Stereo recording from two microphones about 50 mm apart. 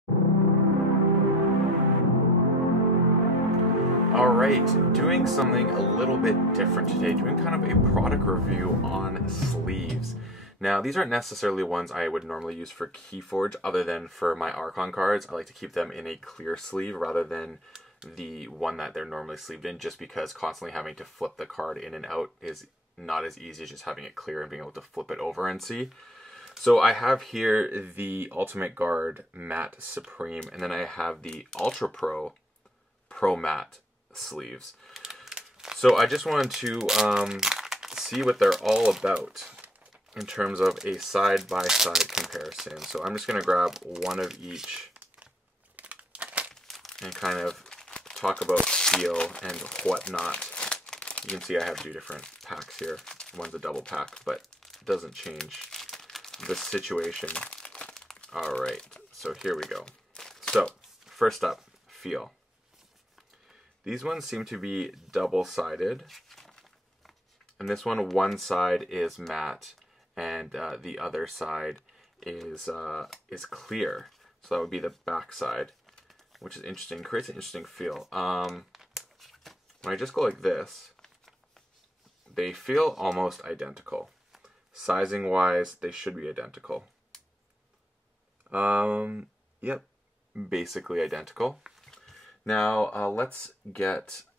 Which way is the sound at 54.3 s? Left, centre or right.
Centre.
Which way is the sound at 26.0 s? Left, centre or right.
Centre.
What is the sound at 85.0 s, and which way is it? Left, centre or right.
Speech, centre.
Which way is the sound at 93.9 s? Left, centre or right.
Centre.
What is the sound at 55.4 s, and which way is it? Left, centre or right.
Crumpling, centre.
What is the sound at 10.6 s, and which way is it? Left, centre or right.
Speech, centre.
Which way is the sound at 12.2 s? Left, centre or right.
Centre.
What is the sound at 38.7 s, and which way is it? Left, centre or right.
Speech, centre.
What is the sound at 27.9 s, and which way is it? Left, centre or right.
Speech, right.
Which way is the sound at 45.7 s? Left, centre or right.
Right.